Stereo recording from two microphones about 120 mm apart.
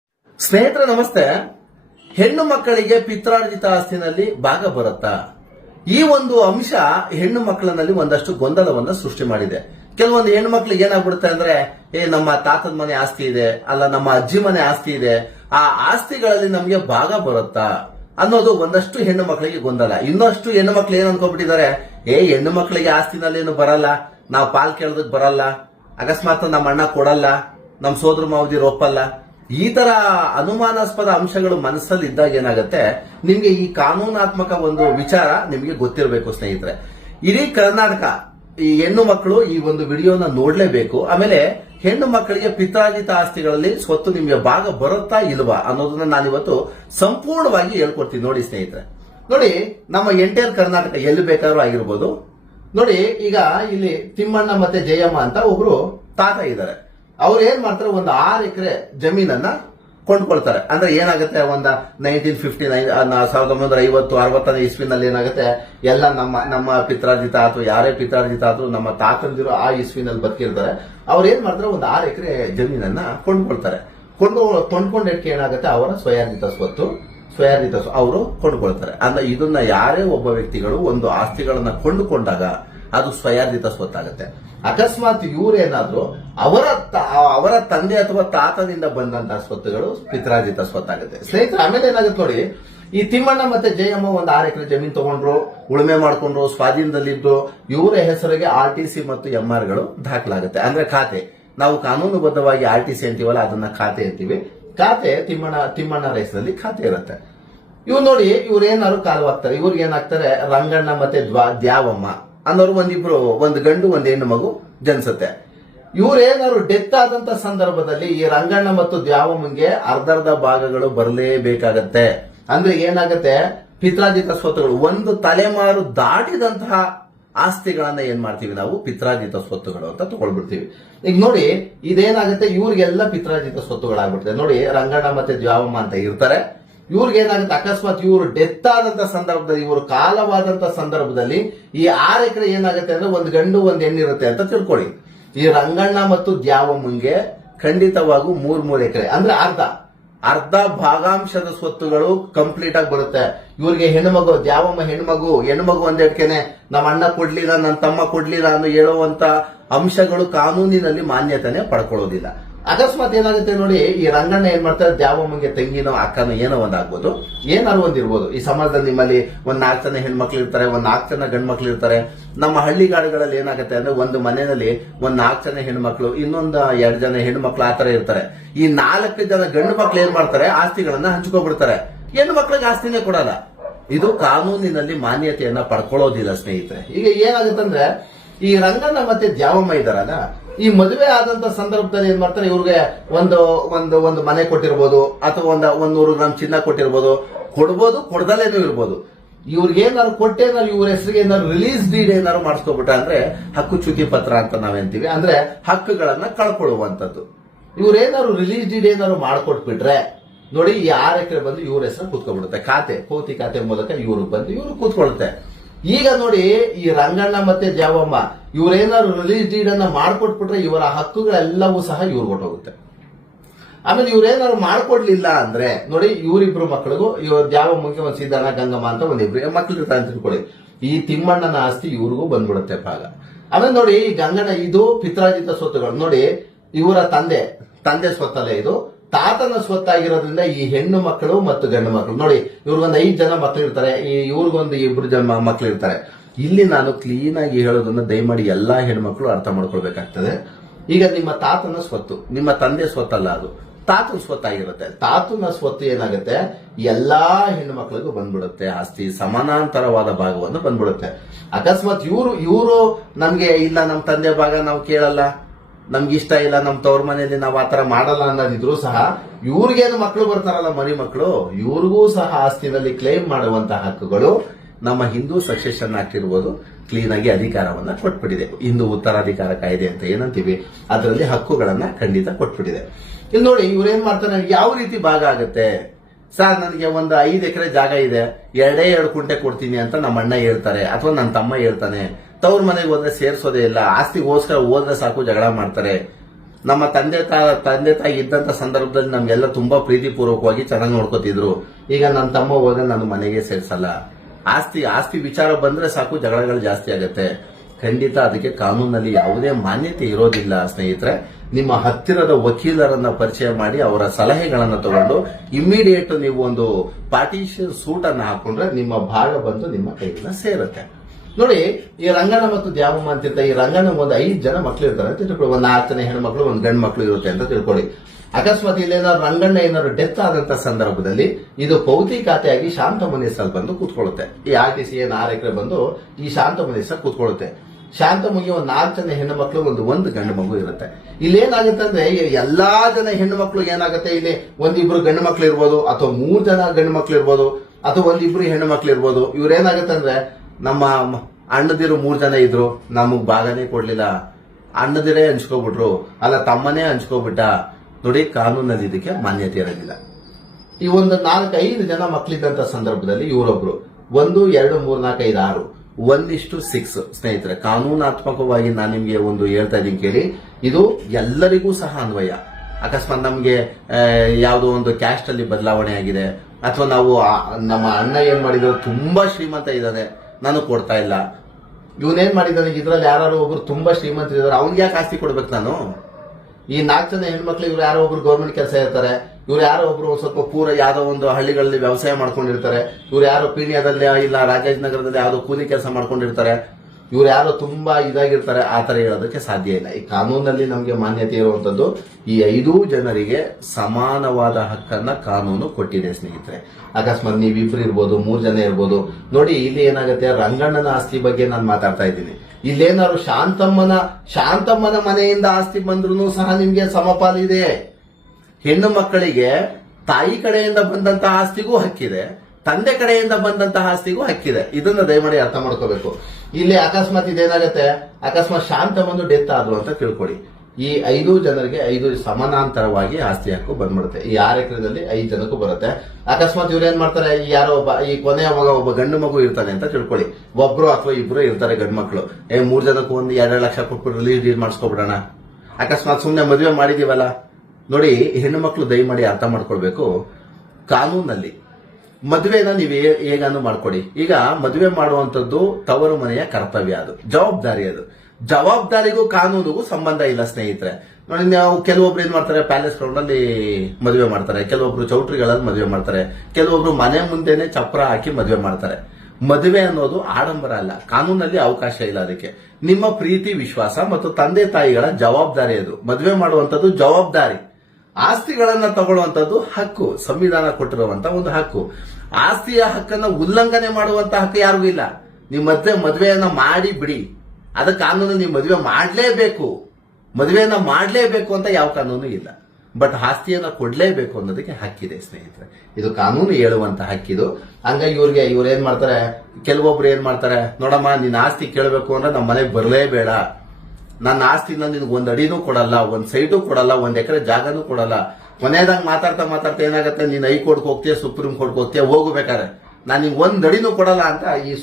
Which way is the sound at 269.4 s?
10° right (ahead or behind).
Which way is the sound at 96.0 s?
20° right (ahead or behind).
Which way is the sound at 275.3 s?
15° right (ahead or behind).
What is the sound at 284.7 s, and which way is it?
Speech, 15° right (ahead or behind).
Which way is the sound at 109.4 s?
10° right (ahead or behind).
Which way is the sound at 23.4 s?
15° right (ahead or behind).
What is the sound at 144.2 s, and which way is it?
Speech, 15° right (ahead or behind).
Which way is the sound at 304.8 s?
15° right (ahead or behind).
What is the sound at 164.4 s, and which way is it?
Speech, 10° right (ahead or behind).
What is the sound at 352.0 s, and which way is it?
Speech, 15° right (ahead or behind).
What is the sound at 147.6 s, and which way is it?
Speech, 15° right (ahead or behind).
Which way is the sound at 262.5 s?
5° right (ahead or behind).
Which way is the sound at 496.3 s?
15° right (ahead or behind).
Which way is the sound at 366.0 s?
20° right (ahead or behind).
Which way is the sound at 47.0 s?
20° right (ahead or behind).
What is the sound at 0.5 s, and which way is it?
A man's voice, 20° right (ahead or behind).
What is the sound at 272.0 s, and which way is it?
Speech, 10° right (ahead or behind).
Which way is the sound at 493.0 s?
15° right (ahead or behind).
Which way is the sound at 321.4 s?
10° right (ahead or behind).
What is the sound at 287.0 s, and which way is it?
A man's voice, 20° right (ahead or behind).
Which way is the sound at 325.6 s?
10° right (ahead or behind).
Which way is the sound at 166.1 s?
20° right (ahead or behind).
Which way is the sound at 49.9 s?
20° right (ahead or behind).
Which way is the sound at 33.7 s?
15° right (ahead or behind).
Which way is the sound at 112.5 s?
20° right (ahead or behind).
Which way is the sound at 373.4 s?
20° right (ahead or behind).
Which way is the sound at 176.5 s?
20° right (ahead or behind).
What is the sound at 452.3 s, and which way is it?
Speech, 15° right (ahead or behind).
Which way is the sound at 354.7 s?
20° right (ahead or behind).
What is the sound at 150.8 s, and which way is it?
Speech, 15° right (ahead or behind).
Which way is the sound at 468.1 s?
15° right (ahead or behind).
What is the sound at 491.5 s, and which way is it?
A man's voice, 15° right (ahead or behind).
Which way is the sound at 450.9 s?
15° right (ahead or behind).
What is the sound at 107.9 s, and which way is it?
Speech, 15° right (ahead or behind).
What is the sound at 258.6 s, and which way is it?
Speech, 15° right (ahead or behind).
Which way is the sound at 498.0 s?
45° left (ahead or behind).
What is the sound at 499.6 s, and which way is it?
A man's voice, 15° right (ahead or behind).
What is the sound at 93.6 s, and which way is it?
Speech, 15° right (ahead or behind).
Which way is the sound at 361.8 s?
10° right (ahead or behind).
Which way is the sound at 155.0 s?
15° right (ahead or behind).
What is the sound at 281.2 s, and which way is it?
Speech, 15° right (ahead or behind).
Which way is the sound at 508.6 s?
15° right (ahead or behind).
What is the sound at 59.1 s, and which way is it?
Speech, 20° right (ahead or behind).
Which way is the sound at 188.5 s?
10° right (ahead or behind).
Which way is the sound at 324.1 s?
40° left (ahead or behind).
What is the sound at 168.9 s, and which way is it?
A man's voice, 20° right (ahead or behind).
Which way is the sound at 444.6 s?
15° right (ahead or behind).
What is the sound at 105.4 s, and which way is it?
Speech, 15° right (ahead or behind).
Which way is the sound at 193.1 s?
10° right (ahead or behind).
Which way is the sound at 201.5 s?
15° right (ahead or behind).